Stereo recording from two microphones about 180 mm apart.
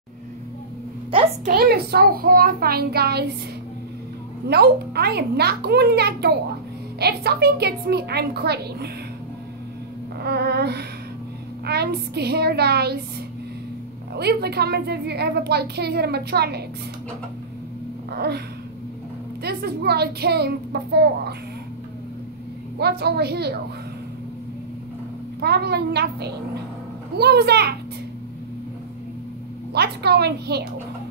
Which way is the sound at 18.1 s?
65° right (ahead or behind).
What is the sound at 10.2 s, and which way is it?
Humming, 65° right (ahead or behind).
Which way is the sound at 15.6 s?
65° right (ahead or behind).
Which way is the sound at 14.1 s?
65° right (ahead or behind).